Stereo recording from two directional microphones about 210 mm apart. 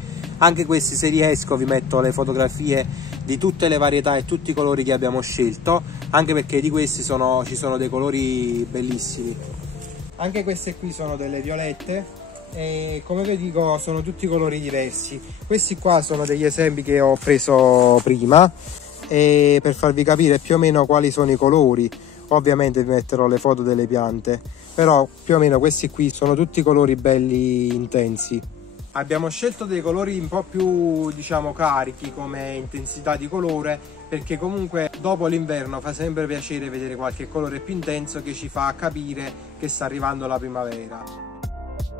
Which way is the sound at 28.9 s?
5° right (ahead or behind).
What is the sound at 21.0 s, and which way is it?
Speech, 30° left (ahead or behind).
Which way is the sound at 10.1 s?
30° right (ahead or behind).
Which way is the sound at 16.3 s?
5° right (ahead or behind).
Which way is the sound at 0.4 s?
15° right (ahead or behind).